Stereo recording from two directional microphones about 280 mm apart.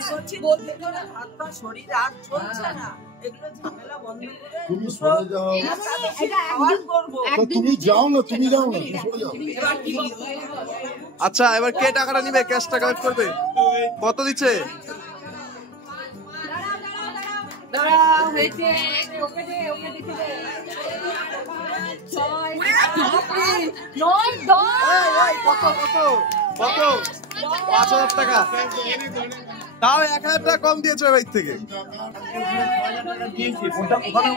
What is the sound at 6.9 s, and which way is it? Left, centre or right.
Speech, left.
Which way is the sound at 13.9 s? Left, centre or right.
Centre.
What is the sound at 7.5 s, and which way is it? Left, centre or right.
Speech, right.